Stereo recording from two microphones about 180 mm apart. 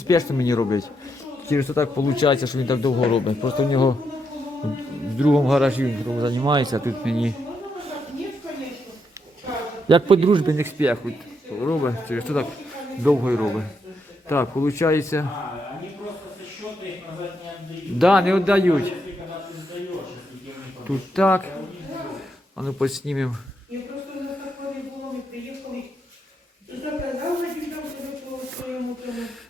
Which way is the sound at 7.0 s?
5° right (ahead or behind).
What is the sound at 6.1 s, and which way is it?
Speech, 25° right (ahead or behind).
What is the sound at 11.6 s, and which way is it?
Speech, 10° left (ahead or behind).